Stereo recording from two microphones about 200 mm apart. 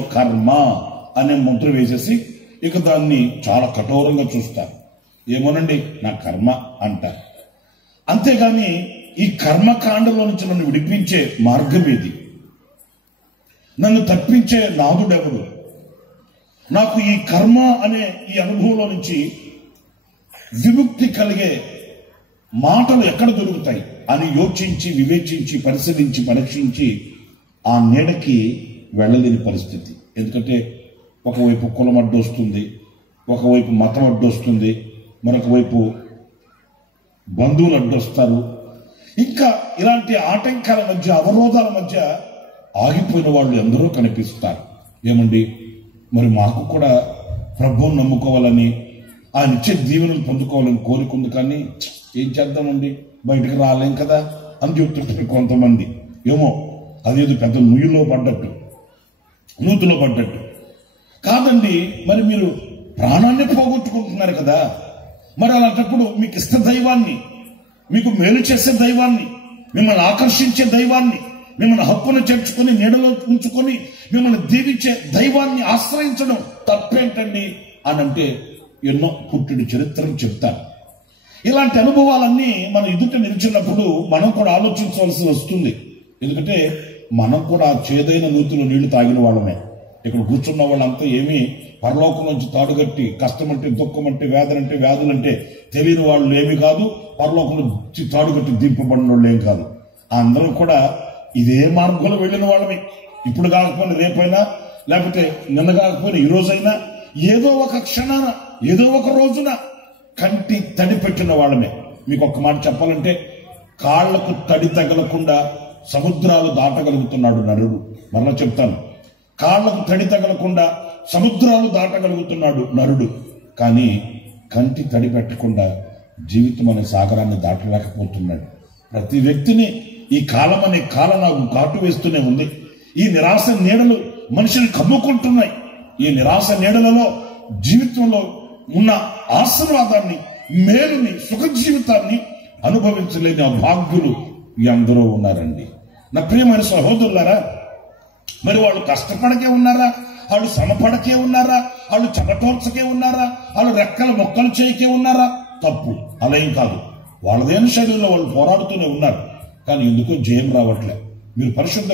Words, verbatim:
కర్మ అనే ముద్ర వేసేసి ఇక దాన్ని చాలా కఠోరంగా చూస్తారు. ఏమోనండి నా కర్మ అంటారు. అంతేగాని ఈ కర్మకాండలో నుంచి నన్ను విడిపించే మార్గం ఏది, నన్ను తప్పించే నాదుడెవడు, నాకు ఈ కర్మ అనే ఈ అనుభవంలో నుంచి విముక్తి కలిగే మాటలు ఎక్కడ దొరుకుతాయి అని యోచించి వివేచించి పరిశీలించి పరీక్షించి ఆ నీడకి వెళ్ళలేని పరిస్థితి. ఎందుకంటే ఒకవైపు కులం అడ్డొస్తుంది, ఒకవైపు మతం అడ్డొస్తుంది, మరొక వైపు బంధువులు అడ్డొస్తారు. ఇంకా ఇలాంటి ఆటంకాల మధ్య అవరోధాల మధ్య ఆగిపోయిన వాళ్ళు ఎందరో కనిపిస్తారు. ఏమండి మరి మాకు కూడా ప్రభువుని నమ్ముకోవాలని ఆ నిత్య దీవెనలు పొందుకోవాలని కోరుకుంది, కానీ ఏం చేద్దామండి బయటకు రాలేం కదా అని చెప్తుంటారు కొంతమంది. ఏమో అదేదో పెద్ద నుయ్యిలో పడ్డట్టు, నూతిలో పడ్డట్టు. కాదండి, మరి మీరు ప్రాణాన్ని పోగొట్టుకుంటున్నారు కదా, మరి అలాంటప్పుడు మీకు ఇష్ట దైవాన్ని, మీకు మేలు చేసే దైవాన్ని, మిమ్మల్ని ఆకర్షించే దైవాన్ని, మిమ్మల్ని హక్కును చేర్చుకుని నీడలో ఉంచుకొని మిమ్మల్ని దీవించే దైవాన్ని ఆశ్రయించడం తప్పేంటండి అని అంటే ఎన్నో పుట్టిన చరిత్రను చెప్తారు. ఇలాంటి అనుభవాలన్నీ మన ఎదుట నిలిచినప్పుడు మనం కూడా ఆలోచించవలసి వస్తుంది. ఎందుకంటే మనం కూడా చేదైన నూతిలో నీళ్లు తాగిన వాళ్ళమే. ఇక్కడ కూర్చున్న వాళ్ళంతా ఏమీ పరలోకం నుంచి తాడుగట్టి కష్టమంటే దుఃఖమంటే వేదనంటే వ్యాధులంటే తెలియని వాళ్ళు ఏమి కాదు, పరలోకం నుంచి తాడుగట్టి దింపబడిన వాళ్ళు ఏం కాదు. అందరూ కూడా ఇదే మార్గంలో వెళ్ళిన వాళ్ళమే. ఇప్పుడు కాకపోయినా రేపైనా, లేకపోతే నిన్న కాకపోయినా ఈ రోజైనా, ఏదో ఒక క్షణాన ఏదో ఒక రోజున కంటి తడి పెట్టిన వాళ్ళమే. మీకు ఒక్క మాట చెప్పాలంటే కాళ్లకు తడి తగలకుండా సముద్రాలు దాటగలుగుతున్నాడు నరుడు. మరలా చెప్తాను, కాళ్లకు తడి తగలకుండా సముద్రాలు దాటగలుగుతున్నాడు నరుడు. కానీ కంటి తడి పెట్టకుండా జీవితం అనే సాగరాన్ని దాటలేకపోతున్నాడు. ప్రతి వ్యక్తిని ఈ కాలం అనే కాలం నాకు కాటు వేస్తూనే ఉంది. ఈ నిరాశ నీడలు మనిషిని కమ్ముకుంటున్నాయి. ఈ నిరాశ నీడలలో జీవితంలో ఉన్న ఆశీర్వాదాన్ని, మేలుని, సుఖ జీవితాన్ని అనుభవించలేని అభాగ్యులు ఎందరో ఉన్నారండి. నా ప్రియమైన సహోదరులారా, మరి వాళ్ళు కష్టపడకే ఉన్నారా, వాళ్ళు శ్రమపడకే ఉన్నారా, వాళ్ళు చెమటోర్చకే ఉన్నారా, వాళ్ళు రెక్కల మొక్కలు చేయకే ఉన్నారా? తప్పు, అలా ఏం కాదు. వాళ్ళదేని శైలిలో వాళ్ళు పోరాడుతూనే ఉన్నారు. కానీ ఎందుకో జయం రావట్లే. మీరు పరిశుద్ధ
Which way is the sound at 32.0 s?
50° left (ahead or behind).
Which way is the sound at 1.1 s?
50° left (ahead or behind).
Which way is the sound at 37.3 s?
50° left (ahead or behind).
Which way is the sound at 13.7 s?
50° left (ahead or behind).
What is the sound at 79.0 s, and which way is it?
A man's voice, 50° left (ahead or behind).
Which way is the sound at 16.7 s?
50° left (ahead or behind).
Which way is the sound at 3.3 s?
50° left (ahead or behind).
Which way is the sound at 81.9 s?
50° left (ahead or behind).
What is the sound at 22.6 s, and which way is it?
A man's voice, 50° left (ahead or behind).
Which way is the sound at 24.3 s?
50° left (ahead or behind).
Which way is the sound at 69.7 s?
50° left (ahead or behind).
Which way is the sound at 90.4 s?
50° left (ahead or behind).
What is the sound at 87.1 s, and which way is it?
A man's voice, 50° left (ahead or behind).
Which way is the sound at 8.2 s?
50° left (ahead or behind).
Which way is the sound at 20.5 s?
50° left (ahead or behind).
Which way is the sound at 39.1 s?
50° left (ahead or behind).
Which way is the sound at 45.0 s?
50° left (ahead or behind).